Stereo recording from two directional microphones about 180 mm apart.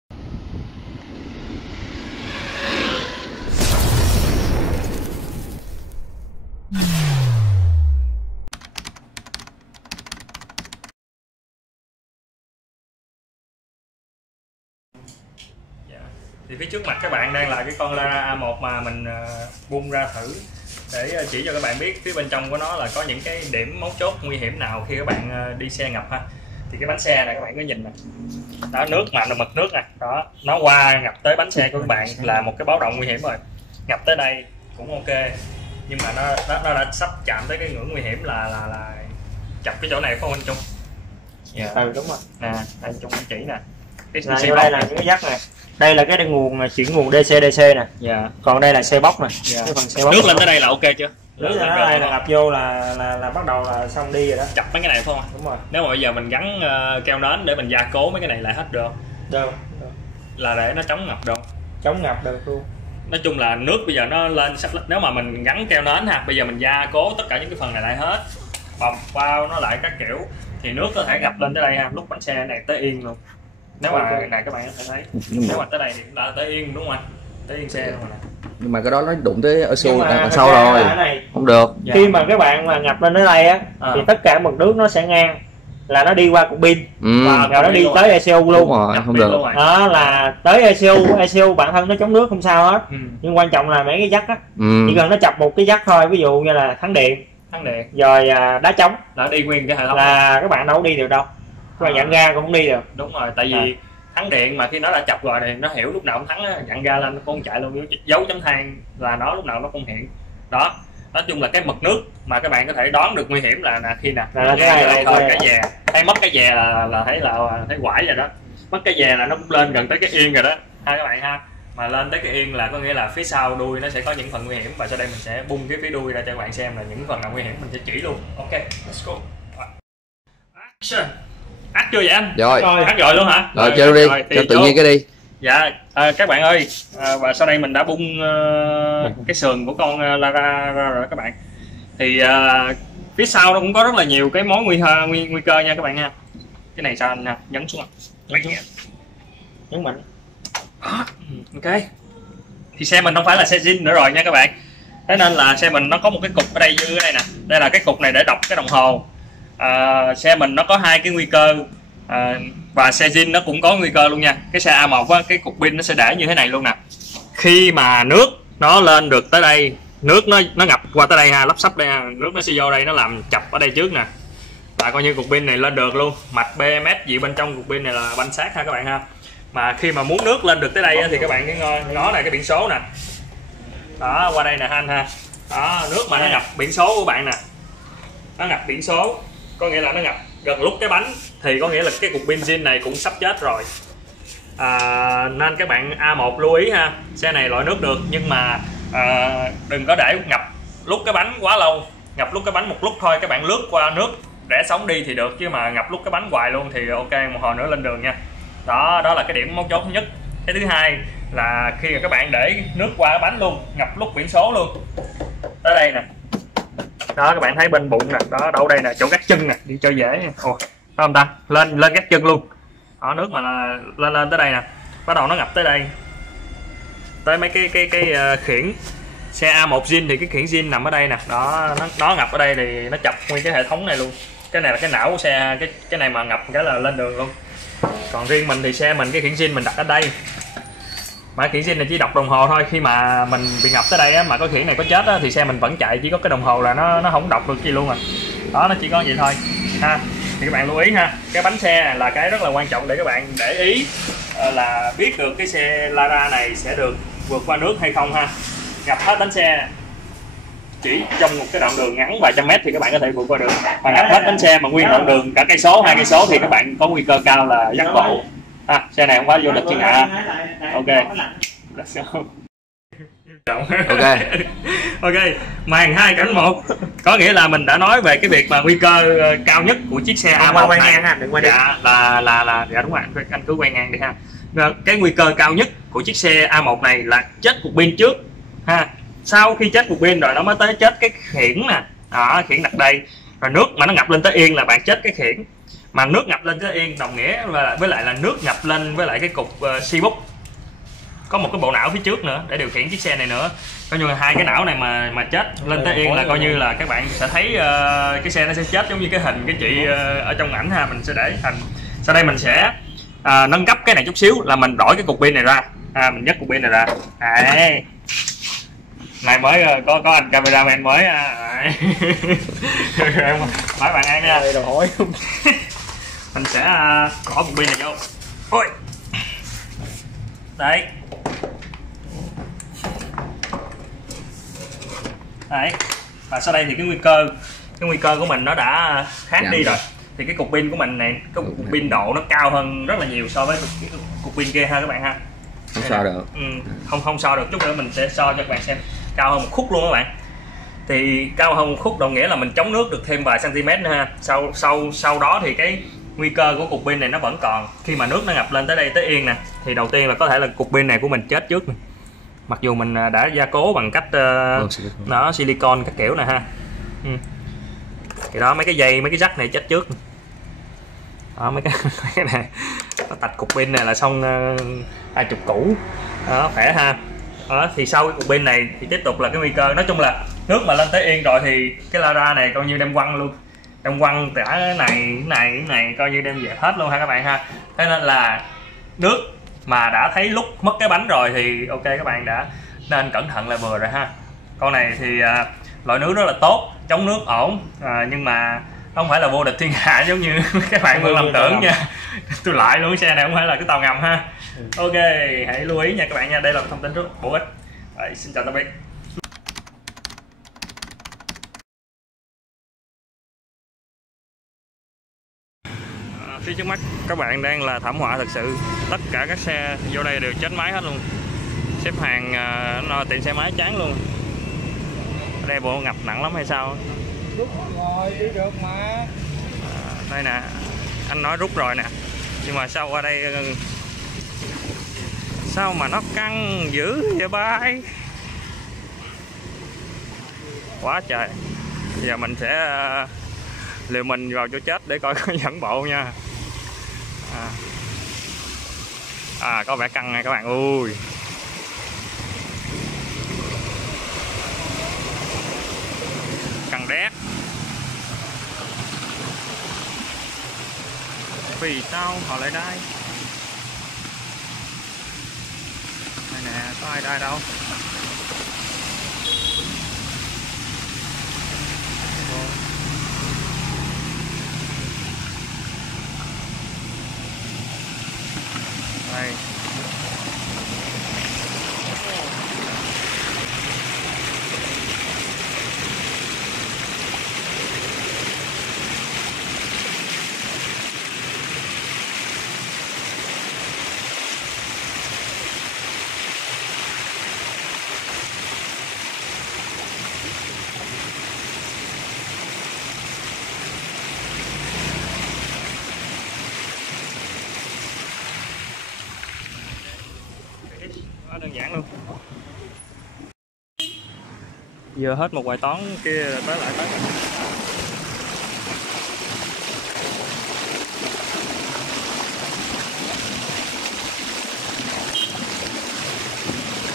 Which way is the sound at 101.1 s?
40° right (ahead or behind).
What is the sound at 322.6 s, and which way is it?
Speech, 10° left (ahead or behind).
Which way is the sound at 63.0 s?
50° left (ahead or behind).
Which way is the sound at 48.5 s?
20° right (ahead or behind).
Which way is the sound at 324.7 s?
20° left (ahead or behind).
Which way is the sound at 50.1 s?
45° left (ahead or behind).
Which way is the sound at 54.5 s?
45° left (ahead or behind).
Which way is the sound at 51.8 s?
25° right (ahead or behind).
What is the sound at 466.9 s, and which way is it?
Speech, 10° right (ahead or behind).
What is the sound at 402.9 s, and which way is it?
Speech, 5° left (ahead or behind).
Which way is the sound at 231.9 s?
5° right (ahead or behind).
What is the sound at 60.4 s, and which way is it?
A man's voice, 40° left (ahead or behind).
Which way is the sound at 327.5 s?
Centre (ahead or behind).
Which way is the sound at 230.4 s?
25° right (ahead or behind).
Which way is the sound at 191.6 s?
10° right (ahead or behind).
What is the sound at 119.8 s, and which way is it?
A man's voice, 25° left (ahead or behind).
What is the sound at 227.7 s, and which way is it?
Speech, 5° left (ahead or behind).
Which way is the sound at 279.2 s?
25° left (ahead or behind).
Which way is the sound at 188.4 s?
10° left (ahead or behind).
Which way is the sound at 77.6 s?
15° left (ahead or behind).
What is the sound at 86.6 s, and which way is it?
A man's voice, centre (ahead or behind).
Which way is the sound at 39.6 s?
5° left (ahead or behind).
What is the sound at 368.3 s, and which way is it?
Speech, 15° right (ahead or behind).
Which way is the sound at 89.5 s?
35° right (ahead or behind).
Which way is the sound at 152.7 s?
Centre (ahead or behind).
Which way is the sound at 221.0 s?
5° right (ahead or behind).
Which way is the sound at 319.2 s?
10° left (ahead or behind).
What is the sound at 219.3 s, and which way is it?
Speech, 35° right (ahead or behind).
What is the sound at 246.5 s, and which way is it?
A man's voice, 10° left (ahead or behind).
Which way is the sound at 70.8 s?
10° left (ahead or behind).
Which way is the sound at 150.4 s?
5° left (ahead or behind).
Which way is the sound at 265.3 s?
20° left (ahead or behind).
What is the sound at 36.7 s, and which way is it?
Speech, 10° left (ahead or behind).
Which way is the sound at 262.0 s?
15° left (ahead or behind).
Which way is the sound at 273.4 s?
5° left (ahead or behind).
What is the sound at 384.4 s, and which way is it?
Speech, centre (ahead or behind).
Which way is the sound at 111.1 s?
20° left (ahead or behind).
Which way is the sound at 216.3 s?
25° left (ahead or behind).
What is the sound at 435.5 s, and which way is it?
Speech, 15° right (ahead or behind).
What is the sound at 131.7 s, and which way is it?
A man's voice, 5° left (ahead or behind).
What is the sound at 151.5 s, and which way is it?
Speech, 10° left (ahead or behind).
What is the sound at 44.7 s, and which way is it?
A man's voice, 25° right (ahead or behind).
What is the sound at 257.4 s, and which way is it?
A man's voice, 10° left (ahead or behind).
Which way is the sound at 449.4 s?
5° right (ahead or behind).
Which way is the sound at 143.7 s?
10° left (ahead or behind).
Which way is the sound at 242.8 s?
30° left (ahead or behind).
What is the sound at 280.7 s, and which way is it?
A man's voice, 5° left (ahead or behind).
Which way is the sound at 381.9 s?
20° right (ahead or behind).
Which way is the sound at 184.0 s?
10° left (ahead or behind).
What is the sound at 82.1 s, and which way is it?
A man's voice, 40° right (ahead or behind).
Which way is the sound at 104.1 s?
15° left (ahead or behind).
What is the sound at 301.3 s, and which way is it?
A man's voice, 5° left (ahead or behind).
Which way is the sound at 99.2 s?
15° left (ahead or behind).